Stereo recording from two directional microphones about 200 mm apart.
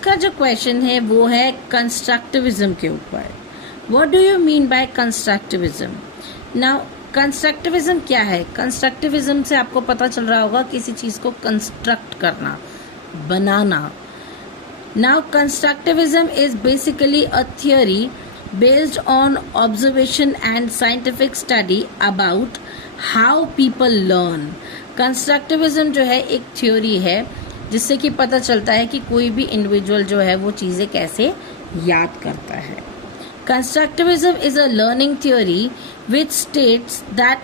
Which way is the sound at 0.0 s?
55° left (ahead or behind).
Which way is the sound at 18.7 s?
55° left (ahead or behind).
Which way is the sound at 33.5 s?
55° left (ahead or behind).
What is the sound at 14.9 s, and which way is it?
A woman's voice, 50° left (ahead or behind).